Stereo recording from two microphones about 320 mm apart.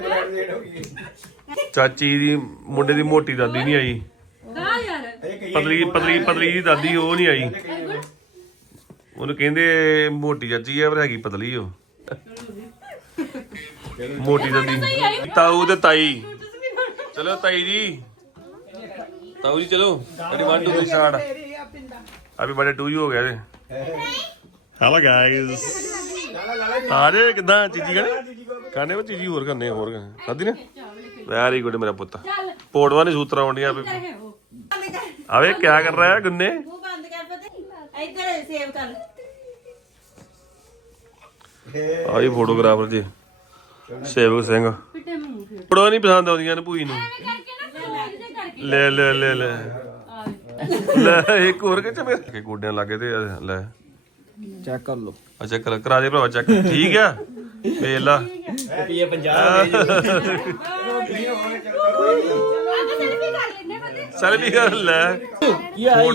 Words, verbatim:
ਚਾਚੀ ਦੀ ਮੁੰਡੇ ਦੀ ਮੋਟੀ ਦਾਦੀ ਨਹੀਂ ਆਈ। ਪਤਲੀ ਪਤਲੀ ਪਤਲੀ ਦੀ ਦਾਦੀ ਉਹ ਨਹੀਂ ਆਈ। ਉਹਨੂੰ ਕਹਿੰਦੇ ਮੋਟੀ ਚਾਚੀ ਆ ਪਰ ਹੈਗੀ ਪਤਲੀ ਉਹ। ਮੋਟੀ ਦਾਦੀ ਤਾਊ ਤੇ ਤਾਈ। ਚਲੋ ਤਾਈ ਜੀ ਤਾਊ ਜੀ ਚਲੋ ready one two three start। Happy birthday to you हो गया थे। हेलो गाइस तारे किदा चीजी खाने खाने वो चीजी और करने और खादी ने वेरी गुड मेरा पुत्र। पोड़वा ने सूत्रा होंडिया अबे क्या कर रहा है गुन्ने। इधर सेव कर आई फोटोग्राफर जी सेवक सिंह। पोड़वा नहीं पसंद आउंदियां ने भूई नूं ले ले ले ले ਲੈ ਇੱਕ ਹੋਰ ਕਿ ਚਮੇ ਕੇ ਗੋਡਿਆਂ ਲੱਗੇ ਤੇ ਲੈ ਚੈੱਕ ਕਰ ਲੋ। ਅੱਛਾ ਕਰ ਕਰਾ ਦੇ ਭਰਾ ਚੈੱਕ ਠੀਕ ਆ ਵੇਖ ਲਾ ਰੁਪਏ ਪੰਜਾਹ ਸੈਲਫੀ ਕਰ ਲੈਣੇ ਸੈਲਫੀ ਕਰ ਲੈ ਕੀ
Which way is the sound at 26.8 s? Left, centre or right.
Centre.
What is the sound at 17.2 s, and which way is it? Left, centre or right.
A man's voice, centre.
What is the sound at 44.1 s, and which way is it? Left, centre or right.
A man's voice, centre.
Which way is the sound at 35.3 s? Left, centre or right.
Centre.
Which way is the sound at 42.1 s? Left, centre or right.
Centre.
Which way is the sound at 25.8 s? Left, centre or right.
Centre.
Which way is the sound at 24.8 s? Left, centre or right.
Left.